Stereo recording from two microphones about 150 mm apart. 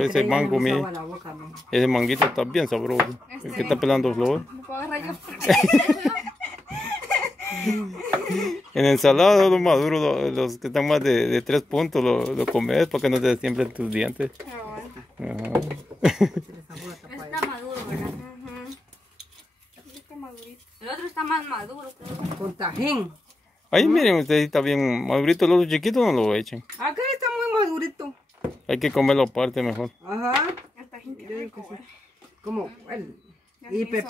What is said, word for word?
Ese mango, mi, ese manguito está bien sabroso. El que está pelando flor. En ensalada los maduros, los, los que están más de, de tres puntos, lo, lo comes para que no te destiemblen tus dientes. Ajá. Está maduro, ¿verdad? Ajá. Está madurito. El otro está más maduro. Creo. Con tajín. Ahí miren ustedes, está bien madurito. Los chiquitos no lo echen. Acá está muy madurito. Hay que comerlo aparte mejor. Ajá. El tajín que rico, ¿cómo? El... Y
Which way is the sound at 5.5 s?
Centre (ahead or behind).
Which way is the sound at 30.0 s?
20° right (ahead or behind).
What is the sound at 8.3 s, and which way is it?
Speech, centre (ahead or behind).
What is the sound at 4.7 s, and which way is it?
Speech, 15° left (ahead or behind).